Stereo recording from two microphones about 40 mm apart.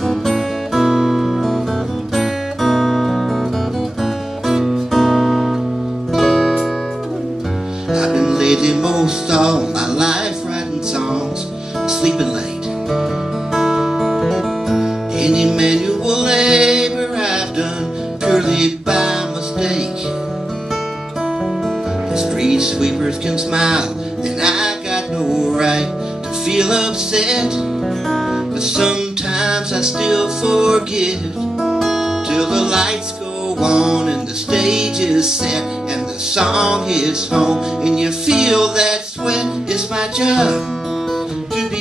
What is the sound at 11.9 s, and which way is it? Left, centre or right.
Music, centre.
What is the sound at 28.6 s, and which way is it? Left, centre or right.
Music, centre.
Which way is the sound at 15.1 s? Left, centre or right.
Centre.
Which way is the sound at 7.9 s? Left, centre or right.
Centre.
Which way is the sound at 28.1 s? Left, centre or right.
Centre.